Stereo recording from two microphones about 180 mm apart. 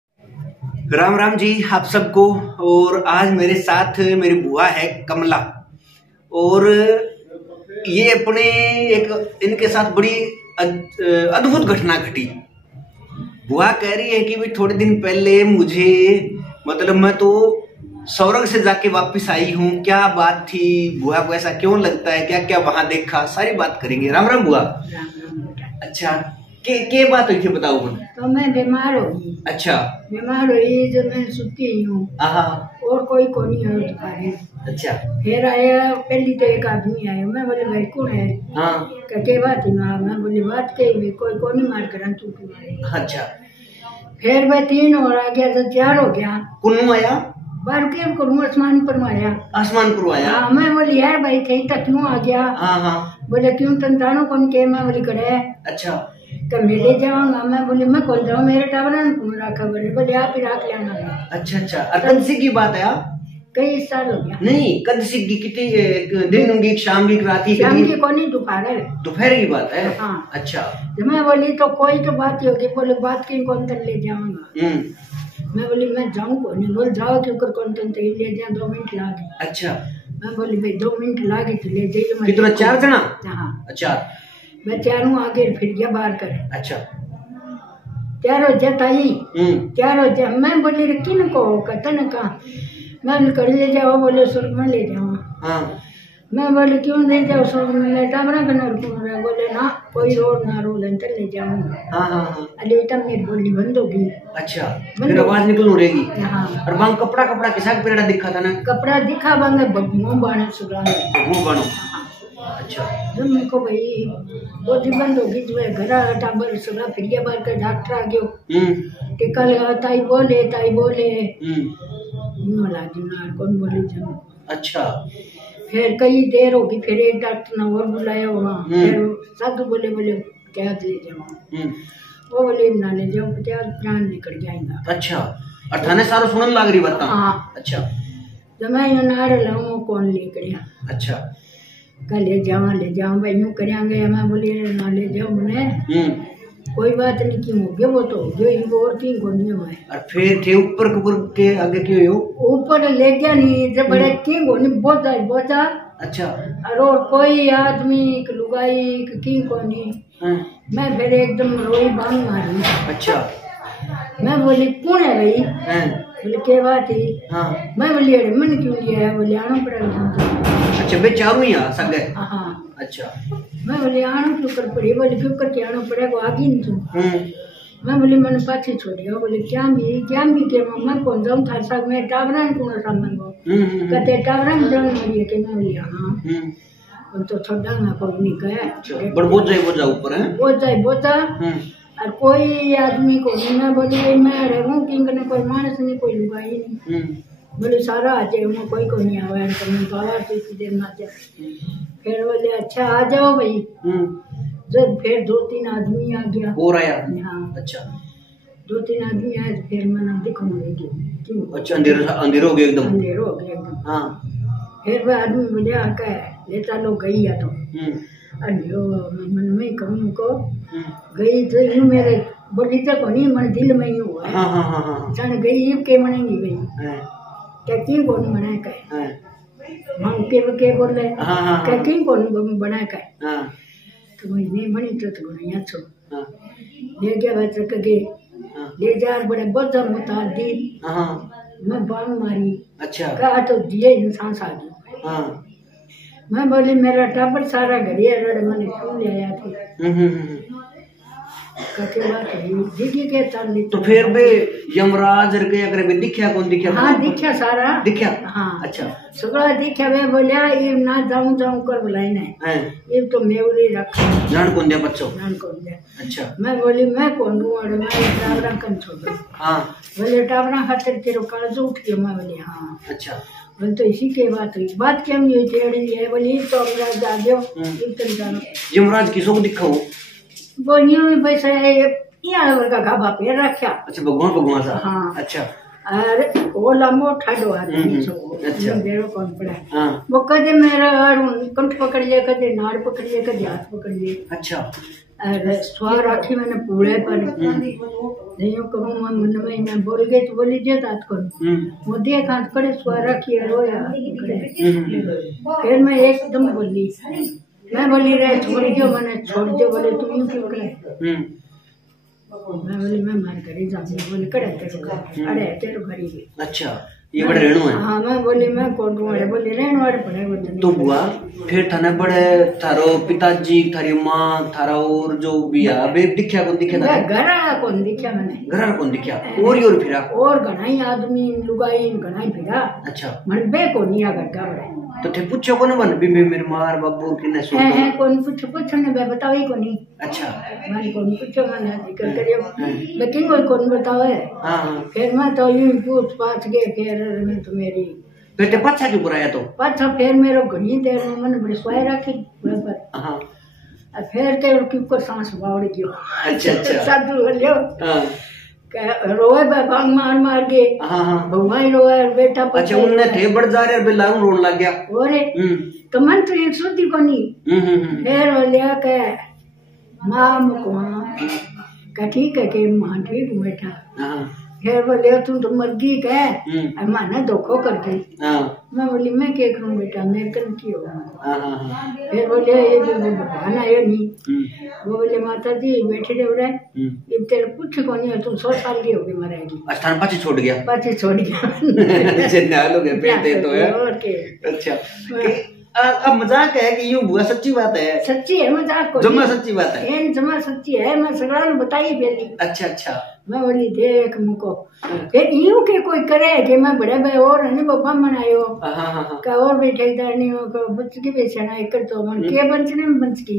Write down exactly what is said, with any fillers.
राम राम जी आप सबको। और आज मेरे साथ मेरी बुआ है कमला, और ये अपने एक इनके साथ बड़ी अद्भुत घटना घटी। बुआ कह रही है कि भाई थोड़े दिन पहले मुझे मतलब मैं तो स्वर्ग से जाके वापस आई हूँ, क्या बात थी, बुआ को ऐसा क्यों लगता है, क्या क्या वहां देखा, सारी बात करेंगे। राम राम बुआ। अच्छा के के बात हुई थी बताओ। तो मैं बीमार हो गई। अच्छा बीमार हुई जो मैं सुती हूँ और कोई को नहीं है। अच्छा फिर आया पहली तो एक आदमी आया, मैं बोले भाई कौन है। हाँ क्या बात है माँ, मैं बोली बात कही कोई को नहीं मार कर तू क्यों। अच्छा फिर भाई तीन और आ गया तो चार हो गया। कौन आया बार के को आसमान पर माया आसमान पर आया। हाँ मैं बोली यार भाई कहीं तक क्यों आ गया। हाँ हाँ बोले क्यों तंतानो कौन के, मैं बोली करे। अच्छा कब ले जाऊंगा, मैं बोली मैं खोल जाऊँ मेरे टावर को मेरा खबर है, बोले आप ही रख लेना। अच्छा अच्छा कद से की बात है आप? कई साल हो गया। नहीं कद से की कितनी दिन होंगी, शाम की रात की? शाम की कौन दोपहर है, दोपहर की बात है। हाँ अच्छा मैं बोली तो कोई तो बात ही होगी, बोले बात की कौन तक ले जाऊंगा। मैं बोली मैं जाऊँ को नहीं, बोल जाओ क्यों कर कौन तक ले जाए, दो मिनट लागे। अच्छा मैं बोली भाई दो मिनट लागे तो ले जाइए। कितना चार जना? हाँ अच्छा मैं चारों आगे फिर गया बाहर कर। अच्छा चारों जताई चारों जा, मैं बोली रखी न को कतन का, मैं कर ले जाओ, बोले स्वर्ग में ले जाओ। हाँ मैं बोले क्यों ले जाओ स्वर्ग में, ले टावरा का नर को, बोले ना कोई रोड ना रोड अंतर ले जाऊंगा। हाँ हाँ हाँ अरे तब मेरी बोली बंद होगी। अच्छा फिर आवाज निकल उड़ेगी। हाँ और बांग कपड़ा कपड़ा किसा पेड़ा दिखा था ना? कपड़ा दिखा बांगे बगमो बाने सुगला बगमो बानो। अच्छा जब मेरे को भाई बोली बंद होगी जो है घर टाबर सुना, फिर ये बार का डॉक्टर आ गयो टीका लगा, ताई बोले ताई बोले मला जुनार कौन बोले जाओ। अच्छा फिर कई देर होगी, फिर एक डॉक्टर ने और बुलाया वहाँ, फिर साधु बोले बोले क्या ले जाओ, वो बोले ना ले जाओ, क्या प्राण निकल जाएगा। अच्छा और थाने सारो सुनन लग रही बता। हाँ अच्छा जब मैं यहाँ नार लाऊं कौन ले गया। अच्छा कल ले जावा ले जाऊँ भाई यूँ करेंगे, मैं बोली ना ले जाओ मैंने कोई बात नहीं की हो गया, वो तो जो और तीन को नहीं हुआ। और फिर थे ऊपर कुकर के आगे क्यों हो? ऊपर ले गया नहीं जब बड़े किंग को नहीं बोझा बोझा। अच्छा और कोई आदमी लुगाई किंग को नहीं। मैं फिर एकदम रोई बांग मारी। अच्छा मैं बोली कौन है भाई, बोले क्या बात है। हाँ मैं बोली अरे मन क्यों लिया है, बोले आना पड़ा। अच्छा बेचारू ही आ सके। हाँ अच्छा मैं बोले आना क्यों कर पड़ी, बोले क्यों करके आना पड़ेगा आगे नहीं तू। मैं बोली मैंने पाछे छोड़िया, बोले क्या भी क्या भी के मम्मा कौन जाऊँ था साग में टावरा कौन सामने को कहते टावरा में जाऊँ मरिए के। मैं बोली हाँ तो छोड़ा ना कोई नहीं कहे बड़ बोझ जाए बोझा ऊपर है बोझ जाए बोझा और कोई आदमी को नहीं। मैं बोली मैं रहूँ किंग ने कोई मानस नहीं कोई लुगाई नहीं, बोले सारा आ जाए मैं कोई को नहीं आवा तो आवाज इतनी देर में आ जाए। फिर बोले अच्छा आ जाओ भाई, जब फिर दो तीन आदमी आ गया और आया। हाँ अच्छा दो तीन आदमी आए फिर मैंने दिखाऊंगी क्यों। अच्छा अंधेरा अंधेरा हो गया एकदम। अंधेरा हो गया एकदम। हाँ फिर वह आदमी मुझे आकर ले चलो गई या तो मन में कहूँ को गई तो यूँ मेरे बोली तो को नहीं मन दिल में यूँ हुआ। हाँ हाँ हाँ हाँ चढ़ गई ये के मनेंगी गई क्या क्यों कौन बनाए का हम के के बोल रहे क्या क्यों कौन बनाए का तो मैं नहीं बनी तो तो नहीं अच्छो ले गया बच्चा के ले जा बड़े बहुत मुताद दी मैं बाल मारी। अच्छा कहा तो दिए इंसान सागी। हाँ मैं बोली मेरा टाबर सारा घड़िया रड़ मैंने क्यों ले आया थी कके बात दीदी के चल तो फिर बे यमराज के अगर बे दिखया कौन दिखया। हाँ दिखया सारा दिखया। हाँ अच्छा सगला दिखया वे बोलिया ये ना जाऊं जाऊं कर बुलाई नहीं ये तो मेवरी रख जान कौन दे बच्चों जान कौन दे। अच्छा मैं बोली मैं कौन हूं और मैं टावरा कन छोड़। हां बोले टावरा खातिर तेरो काज उठ गया। मैं बोली हां अच्छा बोल तो इसी के बात हुई बात क्या हुई टेड़ी है बोली तो यमराज आ गयो इतन जानो यमराज किसो को दिखाओ वो न्यू पैसा यहाँ का घाबा पे रखा। अच्छा भगवान भगवान सा। हाँ अच्छा अरे वो लंबो ठाडो आदमी सो अच्छा देरो कौन पड़ा। हाँ वो कदे मेरा कंठ पकड़ लिया कदे नाड़ पकड़ लिया कदे हाथ पकड़ लिया। अच्छा अरे स्वार राखी मैंने पूरे पर नहीं कहूँ मैं मन में मैं बोल गई तो बोली जे तात को वो देख हाथ करे स्वार राखी रोया फिर मैं एकदम बोली मैं बोली रहे छोड़ दियो मैंने छोड़ दियो बोले तुम यूँ क्यों करे। मैं बोली मैं मार करी जाऊंगी बोले करे तेरे घर अरे तेरे घर ही। अच्छा ये बड़े रेणु है। हाँ मैं बोली मैं कौन हूँ अरे बोली रेणु अरे पड़े बोले तो बुआ फिर थाने बड़े थारो पिताजी थारी माँ थारा और जो भी है अबे दिखया कौन दिखया था घरा कौन दिखया मैंने घरा कौन दिखया और और फिरा और घनाई आदमी लुगाई घनाई फिरा। अच्छा मन बे को निया गड्ढा बड़े तो थे पूछो को ना मन भी मेरे मार बाबू किने सो है है कौन पूछो पूछो ने बे बताओ ही कोनी। अच्छा मन कौन पूछो मन जिक्र करियो लेकिन कोई कौन बताओ है। हां फिर मैं तो यूं पूछ पाछ के फिर मैं तो मेरी फिर ते पाछा क्यों बुराया तो पाछा फिर मेरो घणी देर में मन बड़ी सोए रखी बराबर। हां फिर ते क्यों को सांस बावड़ गयो। अच्छा अच्छा साधु बोलियो हां रोए बांग मार मार के। हाँ हाँ भगवान रोए बेटा। अच्छा उनने थे बढ़ जा रहे बेलारू रोन लग गया ओरे तो मन तो एक सुधी कोनी फिर बोलिया के मां को का ठीक है के मां ठीक बेटा। हां फिर बोलिया तू तो मर गई के माने धोखो कर गई। हां मैं बोली मैं क्या करूं बेटा मैं कल की हो। हां हां फिर बोलिया ये भगवान आयो नहीं वो बोले माता जी बैठे रहो रे ये तेरे कुछ को नहीं तुम सौ साल की होगी मरेगी। स्थान पाछी छोड़ गया पाछी छोड़ गया जन्नाल हो गए पेटे तो है। अच्छा अब मजाक है कि यूं बुआ सच्ची बात है सच्ची है मजाक को जमा सच्ची बात है ये जमा सच्ची है मैं सगाल बताई पहली। अच्छा अच्छा मैं बोली देख मुको फिर यूं के कोई करे कि मैं बड़े भाई और नहीं बाबा मनायो का और भी ठेकेदार नहीं हो बच के बेचना एक तो मन के बंचने में बंच की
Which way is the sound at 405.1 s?
15° right (ahead or behind).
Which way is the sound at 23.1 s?
5° left (ahead or behind).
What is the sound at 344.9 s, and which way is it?
Speech, 20° right (ahead or behind).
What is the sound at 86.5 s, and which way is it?
Speech, 5° left (ahead or behind).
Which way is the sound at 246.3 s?
15° right (ahead or behind).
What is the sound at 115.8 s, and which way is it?
Speech, 15° right (ahead or behind).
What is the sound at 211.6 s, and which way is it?
A man's voice, centre (ahead or behind).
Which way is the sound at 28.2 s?
15° right (ahead or behind).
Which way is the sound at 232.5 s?
15° right (ahead or behind).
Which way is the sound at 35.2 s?
20° right (ahead or behind).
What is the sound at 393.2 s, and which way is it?
A woman's voice, 5° left (ahead or behind).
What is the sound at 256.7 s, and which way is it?
A woman's voice, 15° right (ahead or behind).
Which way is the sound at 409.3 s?
15° right (ahead or behind).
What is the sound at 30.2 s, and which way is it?
A woman's voice, 15° right (ahead or behind).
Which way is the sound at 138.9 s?
15° right (ahead or behind).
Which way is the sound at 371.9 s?
15° right (ahead or behind).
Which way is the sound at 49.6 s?
Centre (ahead or behind).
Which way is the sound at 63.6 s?
15° right (ahead or behind).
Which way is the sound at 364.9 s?
10° right (ahead or behind).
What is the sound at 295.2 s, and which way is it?
Speech, 15° right (ahead or behind).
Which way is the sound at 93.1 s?
15° right (ahead or behind).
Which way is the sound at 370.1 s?
15° right (ahead or behind).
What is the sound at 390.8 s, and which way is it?
A woman's voice, 15° right (ahead or behind).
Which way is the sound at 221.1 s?
15° right (ahead or behind).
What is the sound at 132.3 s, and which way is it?
Speech, 15° right (ahead or behind).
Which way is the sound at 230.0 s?
15° right (ahead or behind).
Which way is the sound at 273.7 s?
15° right (ahead or behind).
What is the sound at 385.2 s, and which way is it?
A woman's voice, 15° right (ahead or behind).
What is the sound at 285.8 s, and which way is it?
Speech, 15° right (ahead or behind).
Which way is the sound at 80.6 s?
15° right (ahead or behind).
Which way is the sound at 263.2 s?
15° right (ahead or behind).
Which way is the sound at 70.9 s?
15° right (ahead or behind).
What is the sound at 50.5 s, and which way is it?
A man's voice, 15° right (ahead or behind).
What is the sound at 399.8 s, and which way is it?
A woman's voice, 15° right (ahead or behind).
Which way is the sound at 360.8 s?
5° left (ahead or behind).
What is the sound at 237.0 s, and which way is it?
A man's voice, 20° right (ahead or behind).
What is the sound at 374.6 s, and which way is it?
A woman's voice, 15° right (ahead or behind).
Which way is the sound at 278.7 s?
Centre (ahead or behind).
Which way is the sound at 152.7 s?
15° right (ahead or behind).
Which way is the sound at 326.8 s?
15° right (ahead or behind).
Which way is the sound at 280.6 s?
20° right (ahead or behind).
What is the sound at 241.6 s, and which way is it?
A man's voice, 15° right (ahead or behind).